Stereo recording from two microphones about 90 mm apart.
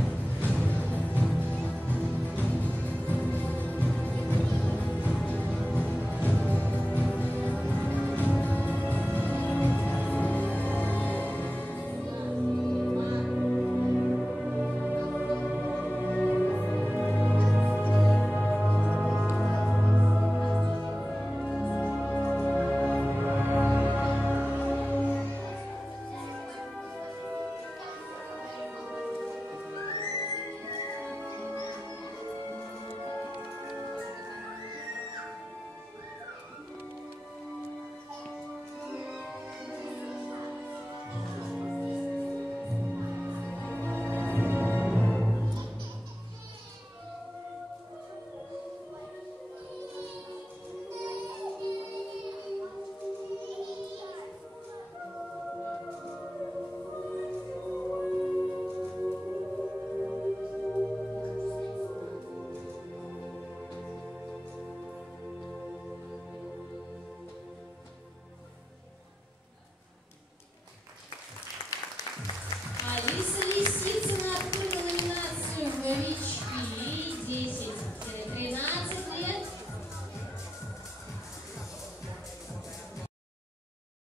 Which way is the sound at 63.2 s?
5° left (ahead or behind).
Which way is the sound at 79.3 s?
10° right (ahead or behind).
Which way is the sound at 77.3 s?
20° left (ahead or behind).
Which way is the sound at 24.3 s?
15° left (ahead or behind).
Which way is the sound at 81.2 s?
5° right (ahead or behind).